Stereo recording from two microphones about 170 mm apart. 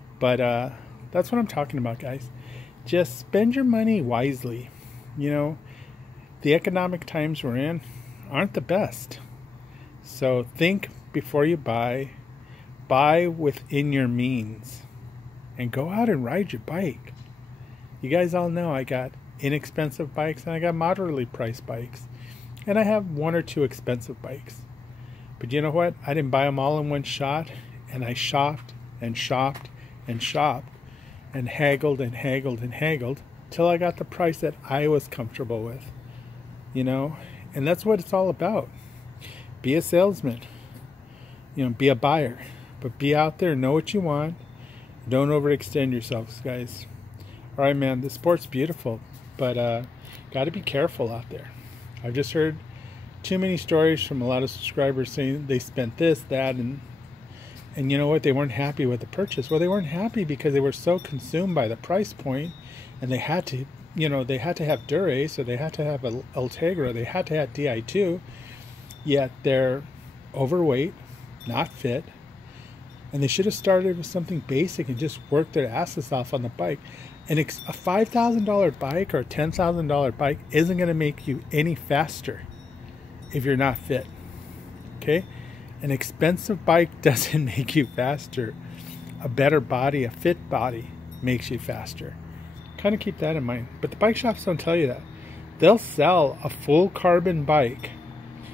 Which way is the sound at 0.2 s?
5° right (ahead or behind).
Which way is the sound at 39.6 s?
10° right (ahead or behind).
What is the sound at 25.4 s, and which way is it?
A man's voice, 5° right (ahead or behind).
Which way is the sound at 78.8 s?
10° right (ahead or behind).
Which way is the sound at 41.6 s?
5° right (ahead or behind).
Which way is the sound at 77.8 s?
5° right (ahead or behind).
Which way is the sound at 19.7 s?
Centre (ahead or behind).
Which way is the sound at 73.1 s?
15° right (ahead or behind).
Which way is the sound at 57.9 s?
15° right (ahead or behind).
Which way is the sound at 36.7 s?
10° right (ahead or behind).